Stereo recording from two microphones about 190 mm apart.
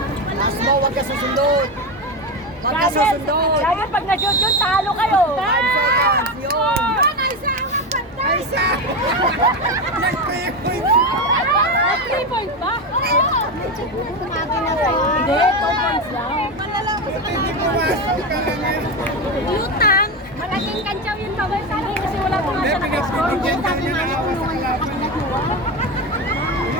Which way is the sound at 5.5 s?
55° right (ahead or behind).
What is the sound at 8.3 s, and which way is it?
Speech, 60° right (ahead or behind).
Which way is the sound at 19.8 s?
55° left (ahead or behind).